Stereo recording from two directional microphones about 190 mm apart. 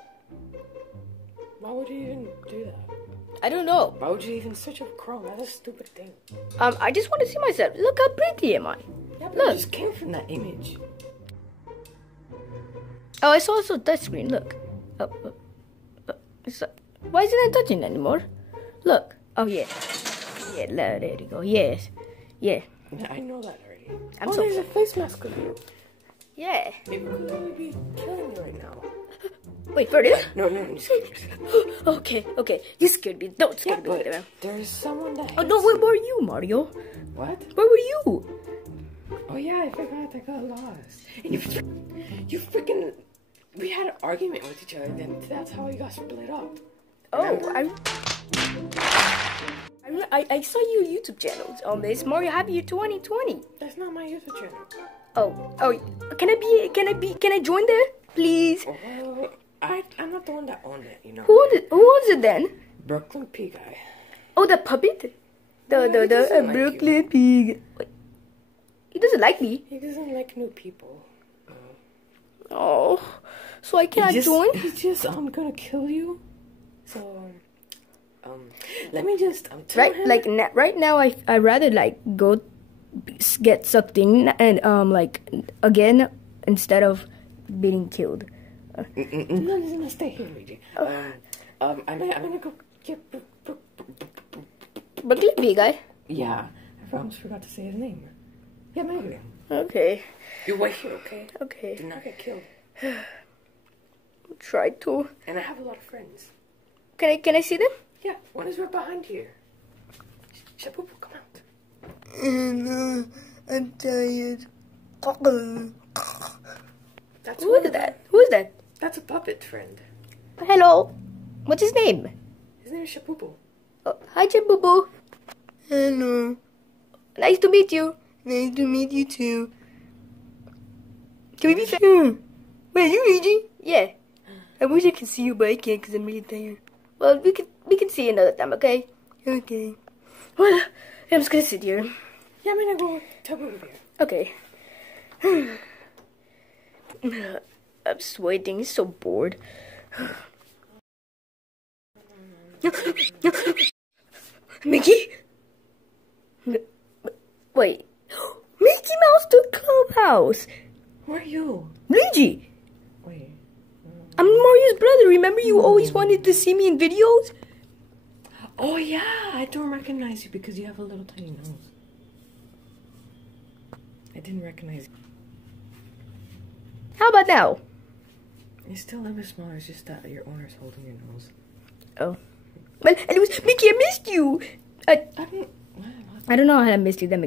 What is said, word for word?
Why would you even do that? I don't know. Why would you even switch up Chrome? That's a stupid thing. Um, I just want to see myself. Look how pretty am I? Yeah, but Look. I just came from that image. Oh, it's also touchscreen. Look. Oh, oh, oh. It's, uh, why isn't it touching anymore? Look. Oh, yeah. Yeah, there you go. Yes. Yeah. I know that already. I'm oh, so there's a face mask of you. Yeah. Maybe we could only be killing me right now. Wait, for this? No, no, no. Okay, okay. You scared me. Don't scare yeah, me. But there's someone that. Oh no! Where were you, Mario? What? Where were you? Oh yeah, I forgot. I got lost. And you, you freaking. We had an argument with each other. Then that's how we got split up. Remember? Oh, I, I, I saw your YouTube channel. Um, it's Mario Happy twenty twenty. That's not my YouTube channel. Oh, oh. Can I be? Can I be? Can I join there, please? Oh. I, I'm not the one that owned it, you know. Who owns it, who owns it then? Brooklyn P guy. Oh, the puppet? The, no, the, the uh, like Brooklyn Pig. Wait. He doesn't like me. He doesn't like new people. Uh, oh, so I can't just, join? He's just, I'm gonna kill you. So, um, let me just, um, Right, him. like, na right now, I, I rather, like, go get sucked in and, um, like, again, instead of being killed. Uh, mm -mm -mm. No, he's gonna stay here, Luigi. Oh. Um, um, I'm gonna, I'm gonna go get. Brooklyn P guy. Yeah, I almost forgot to say his name. Yeah, maybe. Okay. You wait here, okay? Okay. Do not get killed. Try to. And I have a lot of friends. Can I? Can I see them? Yeah, one is right behind here. Shaboopoo, come out. And uh, I'm tired. That's Who is that? Who is that? That's a puppet friend. Hello. What's his name? His name is Shaboopoo. Oh, hi, Shaboopoo. Hello. Nice to meet you. Nice to meet you too. Can we be friends? Wait, you Luigi? Yeah. I wish I could see you, but I can't because I'm really tired. Well, we can we can see you another time, okay? Okay. Well, I'm just gonna sit here. Yeah, I'm gonna go talk over here. Okay. I'm sweating, so bored. Mickey? Wait. Mickey Mouse to Clubhouse! Who are you? Luigi! Wait. I'm Mario's brother. Remember you always wanted to see me in videos? Oh yeah, I don't recognize you because you have a little tiny nose. I didn't recognize you. How about now? It's still a little bit smaller, it's just that your owner's holding your nose. Oh. Well, anyways, Mickey, I missed you! I, I, don't, I don't know how I missed you then.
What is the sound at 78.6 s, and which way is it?
Speech, 45° right (ahead or behind).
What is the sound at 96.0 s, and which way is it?
A woman's voice, 35° right (ahead or behind).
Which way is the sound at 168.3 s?
45° right (ahead or behind).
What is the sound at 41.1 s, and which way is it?
Speech, 45° right (ahead or behind).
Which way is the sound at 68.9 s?
10° left (ahead or behind).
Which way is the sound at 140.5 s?
5° left (ahead or behind).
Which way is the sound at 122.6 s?
50° right (ahead or behind).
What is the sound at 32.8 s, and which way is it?
Speech, 10° left (ahead or behind).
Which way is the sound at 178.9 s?
40° right (ahead or behind).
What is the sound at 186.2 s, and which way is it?
A woman's voice, 25° left (ahead or behind).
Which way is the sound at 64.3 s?
10° left (ahead or behind).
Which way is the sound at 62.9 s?
40° right (ahead or behind).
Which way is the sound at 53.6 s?
50° right (ahead or behind).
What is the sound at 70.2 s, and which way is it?
Speech, 45° right (ahead or behind).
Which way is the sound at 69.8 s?
45° right (ahead or behind).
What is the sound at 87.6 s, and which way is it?
Speech, 10° left (ahead or behind).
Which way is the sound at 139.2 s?
10° left (ahead or behind).